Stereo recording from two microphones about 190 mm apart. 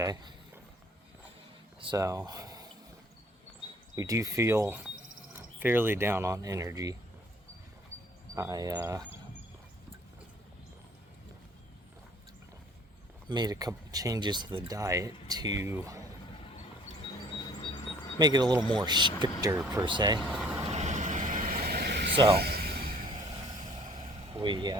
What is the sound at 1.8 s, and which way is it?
Speech, 20° right (ahead or behind).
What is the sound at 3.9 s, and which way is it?
Speech, 20° right (ahead or behind).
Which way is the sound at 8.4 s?
20° right (ahead or behind).